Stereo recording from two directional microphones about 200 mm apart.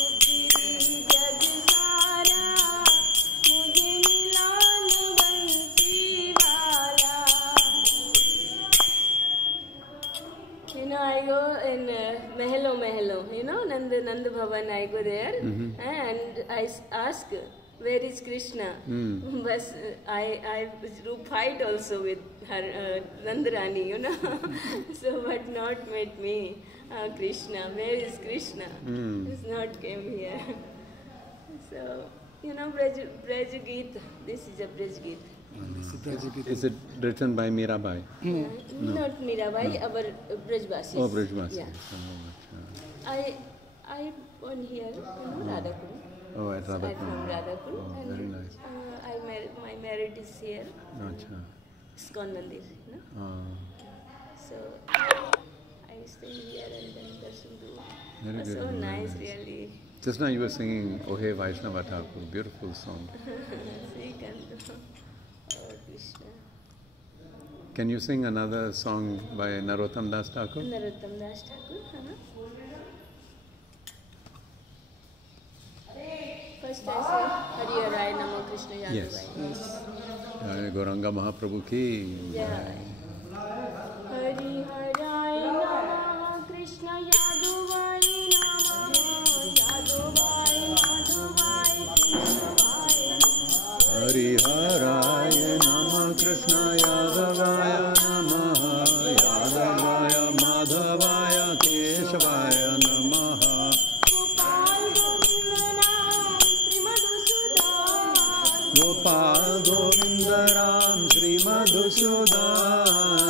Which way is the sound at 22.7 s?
15° right (ahead or behind).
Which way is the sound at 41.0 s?
40° right (ahead or behind).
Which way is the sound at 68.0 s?
55° right (ahead or behind).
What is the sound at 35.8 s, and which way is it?
Speech, 40° right (ahead or behind).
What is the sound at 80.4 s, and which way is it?
A man's voice, 60° right (ahead or behind).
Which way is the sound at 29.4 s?
15° right (ahead or behind).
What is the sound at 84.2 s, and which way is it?
Carnatic music, 10° right (ahead or behind).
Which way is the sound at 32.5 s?
15° right (ahead or behind).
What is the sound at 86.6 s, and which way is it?
Music, 15° right (ahead or behind).